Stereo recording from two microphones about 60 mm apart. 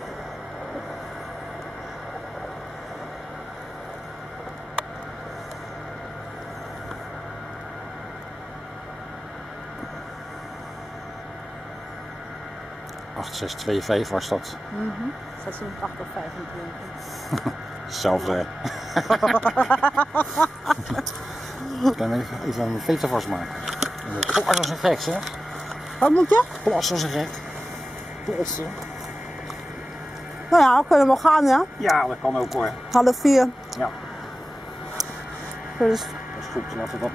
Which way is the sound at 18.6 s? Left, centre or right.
Centre.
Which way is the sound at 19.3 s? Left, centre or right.
Centre.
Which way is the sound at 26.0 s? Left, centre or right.
Centre.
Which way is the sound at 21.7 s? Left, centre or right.
Centre.